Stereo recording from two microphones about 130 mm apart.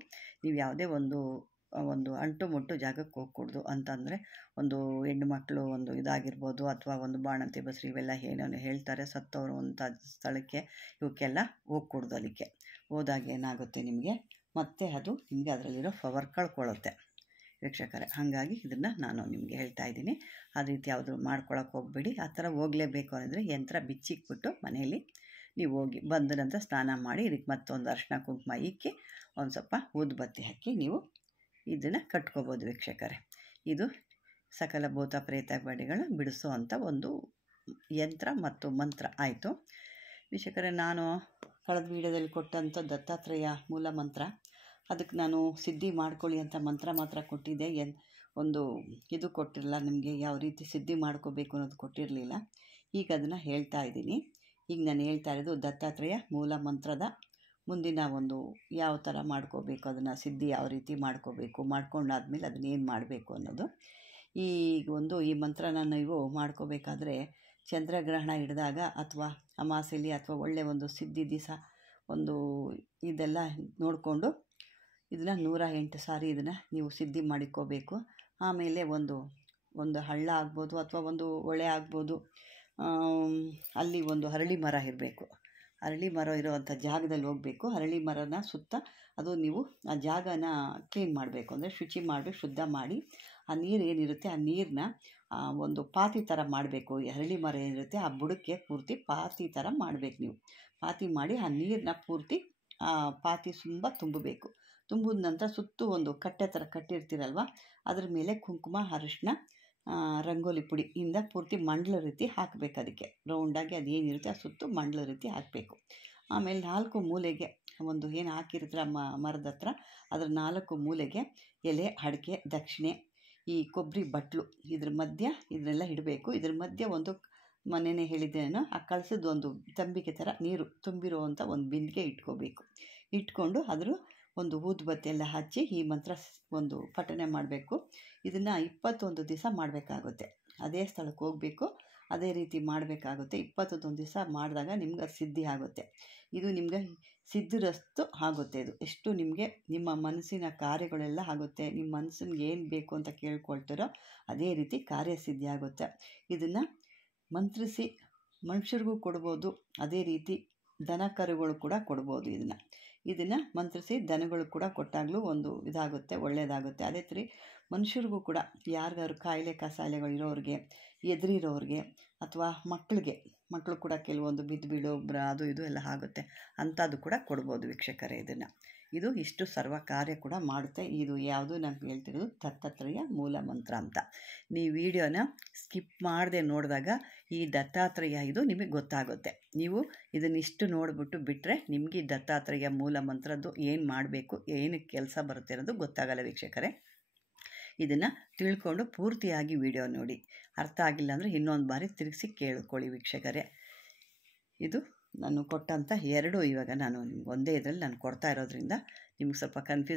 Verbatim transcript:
ನೀವು ಯಾವುದೇ ಒಂದು ಒಂದು ಅಂಟು ಮುಟ್ಟು ಜಾಗಕ್ಕೆ ಹೋಗ್ಕೊಡ್ದು ಅಂತಂದರೆ ಒಂದು ಹೆಣ್ಣು ಮಕ್ಕಳು ಒಂದು ಇದಾಗಿರ್ಬೋದು ಅಥವಾ ಒಂದು ಬಾಣಂತಿ ಬಸ್ರಿ ಇವೆಲ್ಲ ಏನೇನು ಹೇಳ್ತಾರೆ ಸತ್ತವರು ಅಂತ ಸ್ಥಳಕ್ಕೆ ಇವಕ್ಕೆಲ್ಲ ಹೋಗ್ಕೊಡ್ದು. ಅದಕ್ಕೆ ಹೋದಾಗ ಏನಾಗುತ್ತೆ ನಿಮಗೆ ಮತ್ತೆ ಅದು ನಿಮಗೆ ಅದರಲ್ಲಿರೋ ಪವರ್ ಕಳ್ಕೊಳ್ಳುತ್ತೆ ವೀಕ್ಷಕರೇ. ಹಾಗಾಗಿ ಇದನ್ನು ನಾನು ನಿಮಗೆ ಹೇಳ್ತಾ ಇದ್ದೀನಿ. ಆ ರೀತಿ ಯಾವುದು ಮಾಡ್ಕೊಳಕ್ಕೆ ಹೋಗಬೇಡಿ. ಆ ಥರ ಹೋಗಲೇಬೇಕು ಅಂದರೆ ಯಂತ್ರ ಬಿಚ್ಚಿಕ್ಬಿಟ್ಟು ಮನೆಯಲ್ಲಿ ನೀವು ಹೋಗಿ ಬಂದ ನಂತರ ಸ್ನಾನ ಮಾಡಿ ಇದಕ್ಕೆ ಮತ್ತೊಂದು ಅರಿಶಿನ ಕುಂಕುಮ ಇಕ್ಕಿ ಒಂದು ಸ್ವಲ್ಪ ಊದುಬತ್ತಿ ಹಾಕಿ ನೀವು ಇದನ್ನು ಕಟ್ಕೋಬೋದು ವೀಕ್ಷಕರೇ. ಇದು ಸಕಲ ಭೂತ ಪ್ರೇತ ಬಡಿಗಳು ಬಿಡಿಸೋ ಅಂಥ ಒಂದು ಯಂತ್ರ ಮತ್ತು ಮಂತ್ರ ಆಯಿತು ವೀಕ್ಷಕರೇ. ನಾನು ಕಳೆದ ವೀಡಿಯೋದಲ್ಲಿ ಕೊಟ್ಟಂಥ ದತ್ತಾತ್ರೇಯ ಮೂಲ ಮಂತ್ರ ಅದಕ್ಕೆ ನಾನು ಸಿದ್ಧಿ ಮಾಡ್ಕೊಳ್ಳಿ ಅಂತ ಮಂತ್ರ ಮಾತ್ರ ಕೊಟ್ಟಿದ್ದೆ. ಎನ್ ಒಂದು ಇದು ಕೊಟ್ಟಿರಲಿಲ್ಲ ನಿಮಗೆ, ಯಾವ ರೀತಿ ಸಿದ್ಧಿ ಮಾಡ್ಕೋಬೇಕು ಅನ್ನೋದು ಕೊಟ್ಟಿರಲಿಲ್ಲ. ಈಗ ಅದನ್ನು ಹೇಳ್ತಾ ಇದ್ದೀನಿ. ಈಗ ನಾನು ಹೇಳ್ತಾ ಇರೋದು ದತ್ತಾತ್ರೇಯ ಮೂಲ ಮಂತ್ರದ ಮುಂದಿನ ಒಂದು ಯಾವ ಥರ ಮಾಡ್ಕೋಬೇಕು, ಅದನ್ನು ಸಿದ್ಧಿ ಯಾವ ರೀತಿ ಮಾಡ್ಕೋಬೇಕು, ಮಾಡ್ಕೊಂಡಾದ್ಮೇಲೆ ಅದನ್ನೇನು ಮಾಡಬೇಕು ಅನ್ನೋದು. ಈಗ ಒಂದು ಈ ಮಂತ್ರನ ನೀವು ಮಾಡ್ಕೋಬೇಕಾದ್ರೆ ಚಂದ್ರಗ್ರಹಣ ಹಿಡಿದಾಗ ಅಥವಾ ಅಮಾಸೆಯಲ್ಲಿ ಅಥವಾ ಒಳ್ಳೆಯ ಒಂದು ಸಿದ್ಧಿ ದಿವಸ ಒಂದು ಇದೆಲ್ಲ ನೋಡಿಕೊಂಡು ಇದನ್ನು ನೂರ ಎಂಟು ಸಾರಿ ಇದನ್ನು ನೀವು ಸಿದ್ಧಿ ಮಾಡಿಕೋಬೇಕು. ಆಮೇಲೆ ಒಂದು ಒಂದು ಹಳ್ಳ ಆಗ್ಬೋದು ಅಥವಾ ಒಂದು ಹೊಳೆ ಆಗ್ಬೋದು, ಅಲ್ಲಿ ಒಂದು ಅರಳಿ ಮರ ಇರಬೇಕು. ಅರಳಿ ಮರ ಇರೋವಂಥ ಜಾಗದಲ್ಲಿ ಹೋಗಬೇಕು. ಅರಳಿ ಮರನ ಸುತ್ತ ಅದು ನೀವು ಆ ಜಾಗನ ಕ್ಲೀನ್ ಮಾಡಬೇಕು, ಅಂದರೆ ಶುಚಿ ಮಾಡಬೇಕು, ಶುದ್ಧ ಮಾಡಿ ಆ ನೀರು ಏನಿರುತ್ತೆ ಆ ನೀರನ್ನ ಒಂದು ಪಾತಿ ಥರ ಮಾಡಬೇಕು. ಅರಳಿ ಮರ ಏನಿರುತ್ತೆ ಆ ಬುಡಕ್ಕೆ ಪೂರ್ತಿ ಪಾತಿ ಥರ ಮಾಡಬೇಕು. ನೀವು ಪಾತಿ ಮಾಡಿ ಆ ನೀರನ್ನ ಪೂರ್ತಿ ಆ ಪಾತಿ ತುಂಬ ತುಂಬಬೇಕು. ತುಂಬಿದ ನಂತರ ಸುತ್ತು ಒಂದು ಕಟ್ಟೆ ಥರ ಕಟ್ಟಿರ್ತೀರಲ್ವ, ಅದ್ರ ಮೇಲೆ ಕುಂಕುಮ ಅರಿಶಿನ ರಂಗೋಲಿ ಪುಡಿ ಇಂದ ಪೂರ್ತಿ ಮಂಡಲ ರೀತಿ ಹಾಕಬೇಕು. ಅದಕ್ಕೆ ರೌಂಡಾಗಿ ಅದೇನಿರುತ್ತೆ ಆ ಸುತ್ತು ಮಂಡಲ ರೀತಿ ಹಾಕಬೇಕು. ಆಮೇಲೆ ನಾಲ್ಕು ಮೂಲೆಗೆ ಒಂದು ಏನು ಹಾಕಿರ್ತೀರ ಮ ಮರದ ಹತ್ರ ಅದರ ನಾಲ್ಕು ಮೂಲೆಗೆ ಎಲೆ, ಅಡಿಕೆ, ದಕ್ಷಿಣೆ, ಈ ಕೊಬ್ಬರಿ ಬಟ್ಲು ಇದ್ರ ಮಧ್ಯ ಇದನ್ನೆಲ್ಲ ಇಡಬೇಕು. ಇದ್ರ ಮಧ್ಯೆ ಒಂದು ಮನೆಯೇ ಹೇಳಿದ್ದೇನೋ ಆ ಕಳಸದ ಒಂದು ತಂಬಿಗೆ ಥರ ನೀರು ತುಂಬಿರುವಂಥ ಒಂದು ಬಿಂದಿಗೆ ಇಟ್ಕೋಬೇಕು. ಇಟ್ಕೊಂಡು ಅದ್ರ ಒಂದು ಊದುಬತ್ತಿ ಎಲ್ಲ ಹಚ್ಚಿ ಈ ಮಂತ್ರ ಒಂದು ಪಠನೆ ಮಾಡಬೇಕು. ಇದನ್ನು ಇಪ್ಪತ್ತೊಂದು ದಿವಸ ಮಾಡಬೇಕಾಗುತ್ತೆ. ಅದೇ ಸ್ಥಳಕ್ಕೆ ಹೋಗಬೇಕು, ಅದೇ ರೀತಿ ಮಾಡಬೇಕಾಗುತ್ತೆ. ಇಪ್ಪತ್ತೊಂದು ದಿವಸ ಮಾಡಿದಾಗ ನಿಮ್ಗೆ ಅದು ಸಿದ್ಧಿ ಆಗುತ್ತೆ. ಇದು ನಿಮ್ಗೆ ಸಿದ್ಧಿರಸ್ತು ಆಗುತ್ತೆ. ಇದು ಎಷ್ಟು ನಿಮಗೆ ನಿಮ್ಮ ಮನಸ್ಸಿನ ಕಾರ್ಯಗಳೆಲ್ಲ ಆಗುತ್ತೆ. ನಿಮ್ಮ ಮನಸ್ಸಿಗೆ ಏನು ಬೇಕು ಅಂತ ಕೇಳ್ಕೊಳ್ತಾರೋ ಅದೇ ರೀತಿ ಕಾರ್ಯಸಿದ್ಧಿ ಆಗುತ್ತೆ. ಇದನ್ನು ಮಂತ್ರಿಸಿ ಮನುಷ್ಯರಿಗೂ ಕೊಡ್ಬೋದು, ಅದೇ ರೀತಿ ದನ ಕರುಗಳು ಕೂಡ ಕೊಡ್ಬೋದು. ಇದನ್ನು ಇದನ್ನು ಮಂತ್ರಿಸಿ ದನಗಳು ಕೂಡ ಕೊಟ್ಟಾಗಲೂ ಒಂದು ಇದಾಗುತ್ತೆ, ಒಳ್ಳೆಯದಾಗುತ್ತೆ. ಅದೇ ಥರ ಮನುಷ್ಯರಿಗೂ ಕೂಡ ಯಾರಿಗಾದ್ರು ಕಾಯಿಲೆ ಕಸಾಲೆಗಳು ಇರೋರಿಗೆ, ಎದುರಿರೋರಿಗೆ ಅಥವಾ ಮಕ್ಕಳಿಗೆ ಮಕ್ಕಳು ಕೂಡ ಕೆಲವೊಂದು ಬಿದ್ದು ಬೀಳೋ ಅದು ಇದು ಎಲ್ಲ ಆಗುತ್ತೆ, ಅಂಥದ್ದು ಕೂಡ ಕೊಡ್ಬೋದು ವೀಕ್ಷಕರೇ. ಇದನ್ನು ಇದು ಇಷ್ಟು ಸರ್ವ ಕಾರ್ಯ ಕೂಡ ಮಾಡುತ್ತೆ. ಇದು ಯಾವುದು ನಾನು ಹೇಳ್ತಿರೋದು ದತ್ತಾತ್ರೇಯ ಮೂಲ ಮಂತ್ರ ಅಂತ. ನೀವು ವಿಡಿಯೋನ ಸ್ಕಿಪ್ ಮಾಡದೆ ನೋಡಿದಾಗ ಈ ದತ್ತಾತ್ರೇಯ ಇದು ನಿಮಗೆ ಗೊತ್ತಾಗುತ್ತೆ. ನೀವು ಇದನ್ನಿಷ್ಟು ನೋಡಿಬಿಟ್ಟು ಬಿಟ್ಟರೆ ನಿಮಗೆ ಈ ದತ್ತಾತ್ರೇಯ ಮೂಲ ಮಂತ್ರದ್ದು ಏನು ಮಾಡಬೇಕು, ಏನಕ್ಕೆ ಕೆಲಸ ಬರುತ್ತೆ ಅನ್ನೋದು ಗೊತ್ತಾಗಲ್ಲ ವೀಕ್ಷಕರೇ. ಇದನ್ನು ತಿಳ್ಕೊಂಡು ಪೂರ್ತಿಯಾಗಿ ವಿಡಿಯೋ ನೋಡಿ. ಅರ್ಥ ಆಗಿಲ್ಲ ಅಂದರೆ ಇನ್ನೊಂದು ಬಾರಿ ತಿರುಗಿಸಿ ಕೇಳ್ಕೊಳ್ಳಿ ವೀಕ್ಷಕರೇ. ಇದು ನಾನು ಕೊಟ್ಟಂಥ ಎರಡು ಇವಾಗ ನಾನು ಒಂದೇ ಇದರಲ್ಲಿ ನಾನು ಕೊಡ್ತಾ ಇರೋದ್ರಿಂದ ನಿಮ್ಗೆ ಸ್ವಲ್ಪ ಕನ್ಫ್ಯೂಸ್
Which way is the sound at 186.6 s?
20° right (ahead or behind).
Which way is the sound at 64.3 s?
60° right (ahead or behind).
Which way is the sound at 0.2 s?
20° right (ahead or behind).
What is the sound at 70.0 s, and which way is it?
Speech, 65° right (ahead or behind).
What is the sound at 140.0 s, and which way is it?
Speech, 45° right (ahead or behind).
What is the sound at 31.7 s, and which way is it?
Speech, 25° right (ahead or behind).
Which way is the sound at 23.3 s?
20° right (ahead or behind).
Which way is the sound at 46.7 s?
40° right (ahead or behind).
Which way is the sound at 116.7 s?
45° right (ahead or behind).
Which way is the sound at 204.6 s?
20° right (ahead or behind).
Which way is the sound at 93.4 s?
45° right (ahead or behind).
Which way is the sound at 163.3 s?
45° right (ahead or behind).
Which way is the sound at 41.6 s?
40° right (ahead or behind).